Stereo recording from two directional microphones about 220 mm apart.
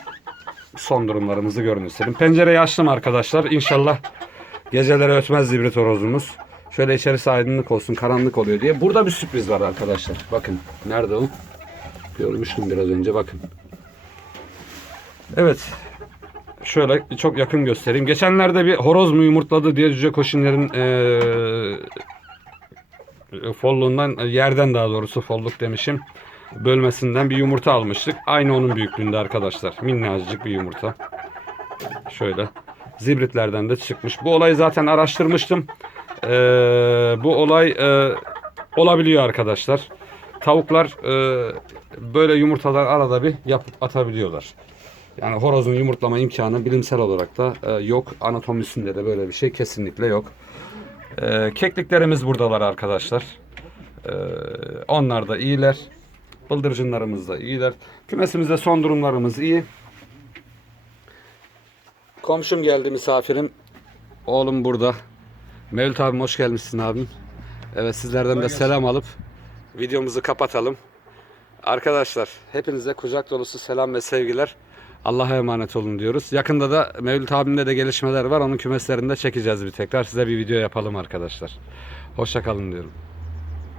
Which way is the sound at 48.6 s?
5° left (ahead or behind).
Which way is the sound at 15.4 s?
10° left (ahead or behind).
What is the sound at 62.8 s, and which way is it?
Speech, 25° left (ahead or behind).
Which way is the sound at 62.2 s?
25° left (ahead or behind).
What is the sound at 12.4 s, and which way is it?
Speech, 5° left (ahead or behind).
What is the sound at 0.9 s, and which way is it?
Speech, centre (ahead or behind).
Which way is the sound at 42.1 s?
Centre (ahead or behind).